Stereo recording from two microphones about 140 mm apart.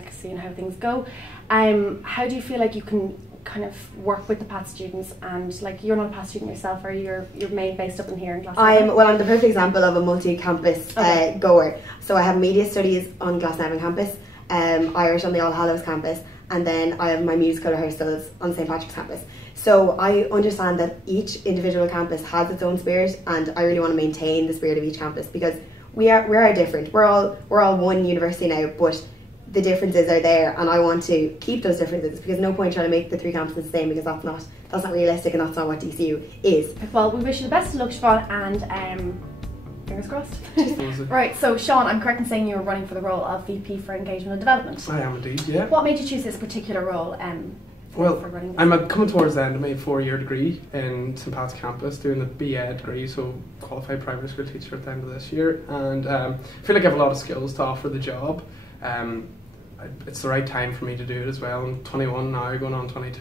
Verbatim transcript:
seeing how things go. Um, how do you feel like you can kind of work with the P A T students, and like you're not a P A T student yourself, or you're you're main based up in here in Glasnevin? I'm well I'm the perfect example of a multi-campus okay. uh, goer. So I have media studies on Glasnevin campus, um, Irish on the All Hallows campus, and then I have my musical rehearsals on Saint Patrick's campus. So I understand that each individual campus has its own spirit, and I really want to maintain the spirit of each campus, because we are we are different. We're all we're all one university now, but the differences are there, and I want to keep those differences, because no point trying to make the three campuses the same, because that's not that's not realistic, and that's not what D C U is. Well, we wish you the best of luck, Siobhan, and um, fingers crossed. Right, so Sean, I'm correct in saying you were running for the role of V P for Engagement and Development. I am indeed, yeah. What made you choose this particular role? Um, for, well, for running I'm uh, coming towards the end of my four-year degree in Saint Pat's campus, doing the B Ed degree, so qualified primary school teacher at the end of this year, and um, I feel like I have a lot of skills to offer the job. Um, it's the right time for me to do it as well. I'm twenty-one now, going on twenty-two.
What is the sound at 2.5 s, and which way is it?
A woman's voice, 10° right (ahead or behind).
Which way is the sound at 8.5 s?
25° left (ahead or behind).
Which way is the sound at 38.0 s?
10° right (ahead or behind).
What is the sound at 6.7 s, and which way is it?
Speech, centre (ahead or behind).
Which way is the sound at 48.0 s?
25° left (ahead or behind).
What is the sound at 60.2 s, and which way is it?
Speech, 25° left (ahead or behind).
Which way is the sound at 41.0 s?
5° right (ahead or behind).